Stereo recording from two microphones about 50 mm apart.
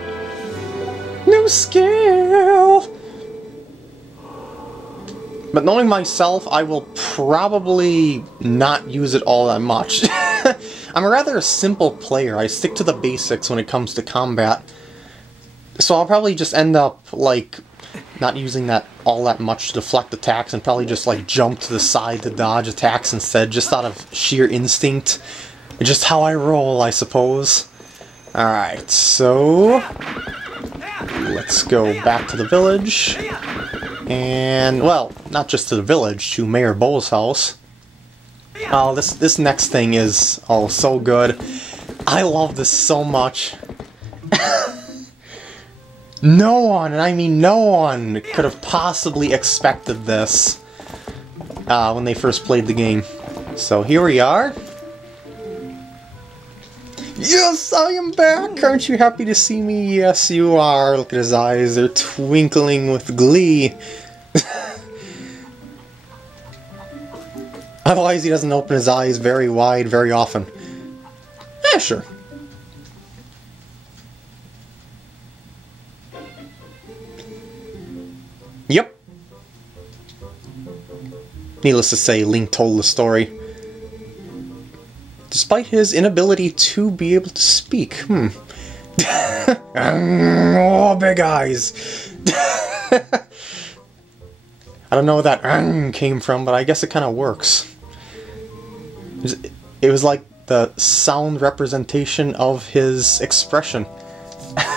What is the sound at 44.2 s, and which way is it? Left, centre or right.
Cough, centre.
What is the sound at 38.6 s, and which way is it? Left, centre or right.
Speech, centre.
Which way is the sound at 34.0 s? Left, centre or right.
Centre.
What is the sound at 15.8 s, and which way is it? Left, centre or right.
A man's voice, centre.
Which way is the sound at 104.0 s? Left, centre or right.
Centre.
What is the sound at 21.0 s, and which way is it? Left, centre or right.
Speech, centre.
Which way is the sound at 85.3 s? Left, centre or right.
Centre.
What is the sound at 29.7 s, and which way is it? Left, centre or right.
Horse, centre.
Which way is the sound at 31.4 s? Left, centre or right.
Centre.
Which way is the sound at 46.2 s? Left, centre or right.
Centre.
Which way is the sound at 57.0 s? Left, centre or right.
Centre.